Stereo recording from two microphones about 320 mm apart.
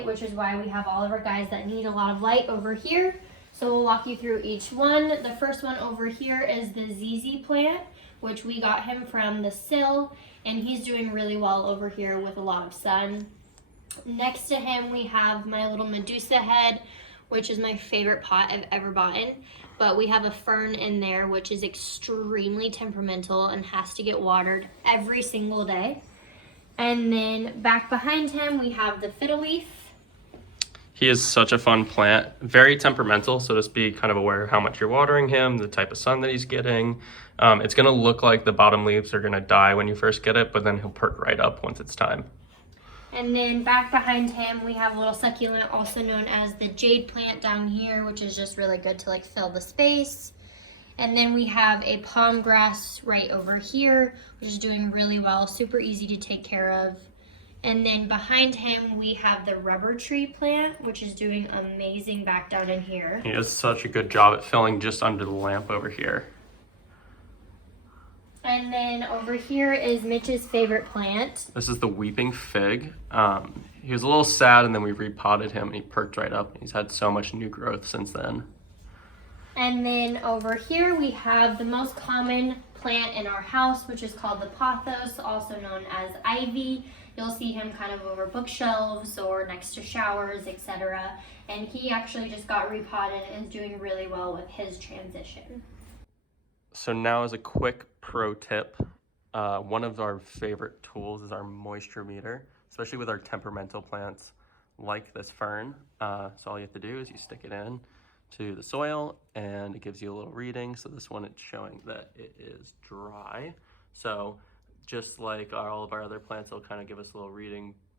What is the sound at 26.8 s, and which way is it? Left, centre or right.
A woman's voice, centre.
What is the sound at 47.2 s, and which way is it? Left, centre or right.
A woman's voice, centre.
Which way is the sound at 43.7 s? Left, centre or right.
Centre.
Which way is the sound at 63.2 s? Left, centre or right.
Centre.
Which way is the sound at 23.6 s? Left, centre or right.
Centre.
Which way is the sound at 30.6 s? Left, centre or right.
Centre.